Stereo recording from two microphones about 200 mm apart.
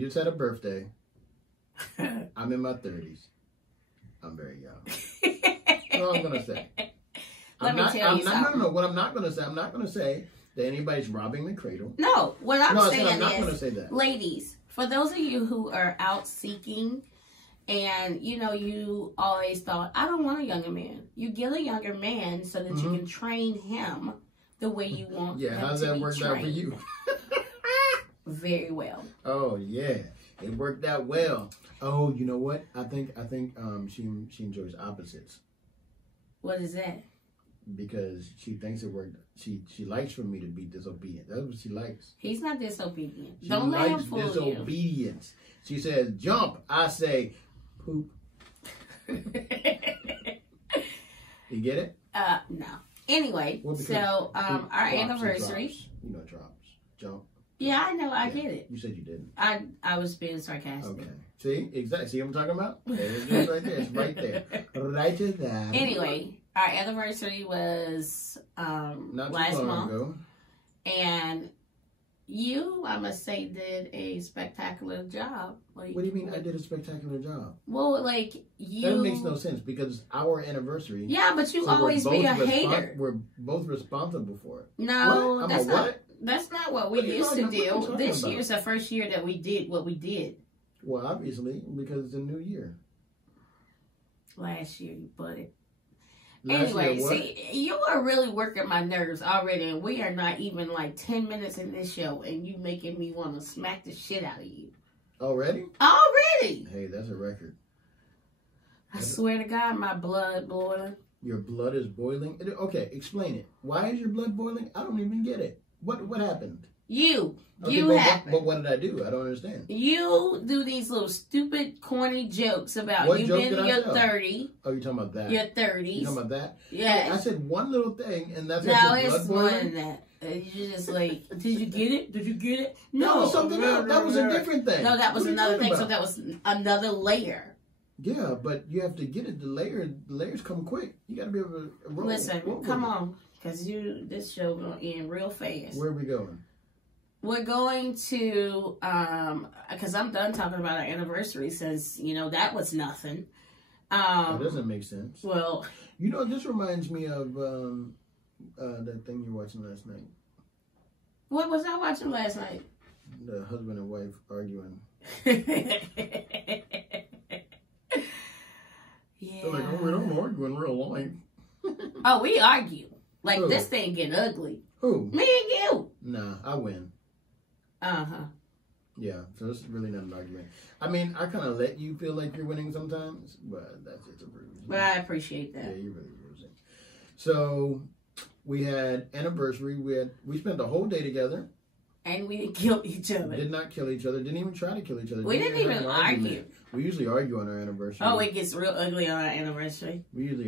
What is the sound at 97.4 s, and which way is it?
Speech, 15° left (ahead or behind).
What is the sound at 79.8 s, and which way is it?
Speech, 30° right (ahead or behind).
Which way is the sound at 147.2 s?
15° left (ahead or behind).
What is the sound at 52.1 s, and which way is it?
Speech, 15° left (ahead or behind).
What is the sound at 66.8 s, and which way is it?
Speech, 15° left (ahead or behind).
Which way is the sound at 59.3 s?
15° left (ahead or behind).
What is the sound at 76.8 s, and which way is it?
Speech, 30° right (ahead or behind).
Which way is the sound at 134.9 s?
15° left (ahead or behind).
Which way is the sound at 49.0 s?
15° left (ahead or behind).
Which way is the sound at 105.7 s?
15° left (ahead or behind).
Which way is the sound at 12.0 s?
15° left (ahead or behind).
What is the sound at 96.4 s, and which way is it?
Speech, 10° right (ahead or behind).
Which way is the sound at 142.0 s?
15° left (ahead or behind).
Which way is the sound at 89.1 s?
15° left (ahead or behind).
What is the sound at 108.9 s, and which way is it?
Speech, 15° left (ahead or behind).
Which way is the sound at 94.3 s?
15° left (ahead or behind).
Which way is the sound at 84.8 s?
15° left (ahead or behind).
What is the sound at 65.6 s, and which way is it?
Speech, 15° left (ahead or behind).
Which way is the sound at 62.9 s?
15° left (ahead or behind).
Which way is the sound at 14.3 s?
15° left (ahead or behind).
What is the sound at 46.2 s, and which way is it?
Speech, 10° right (ahead or behind).